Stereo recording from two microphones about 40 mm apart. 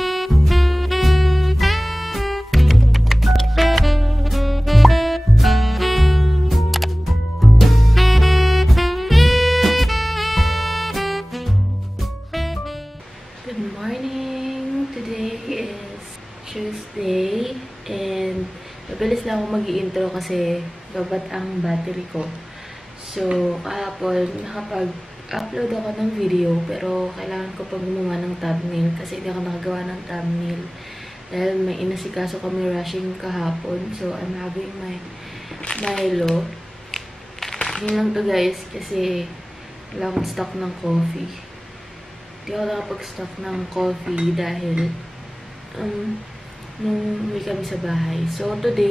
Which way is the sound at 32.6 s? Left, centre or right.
Centre.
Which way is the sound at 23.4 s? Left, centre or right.
Centre.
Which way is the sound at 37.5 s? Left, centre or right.
Left.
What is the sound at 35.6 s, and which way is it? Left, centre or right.
Speech, left.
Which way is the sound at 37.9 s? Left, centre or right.
Centre.